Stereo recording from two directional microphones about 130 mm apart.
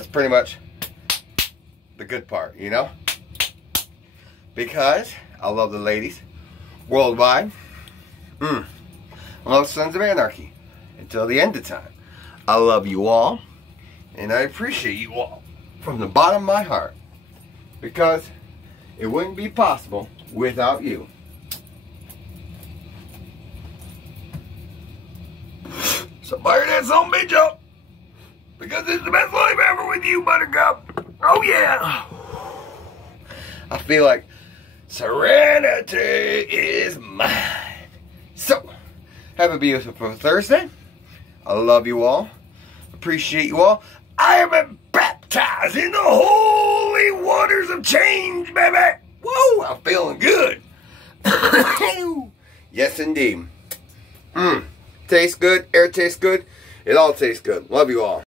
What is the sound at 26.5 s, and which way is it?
Speech, 15° left (ahead or behind).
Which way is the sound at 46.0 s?
15° right (ahead or behind).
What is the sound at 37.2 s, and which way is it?
Speech, 15° right (ahead or behind).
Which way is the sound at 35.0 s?
5° right (ahead or behind).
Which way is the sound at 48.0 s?
Centre (ahead or behind).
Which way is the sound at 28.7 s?
10° right (ahead or behind).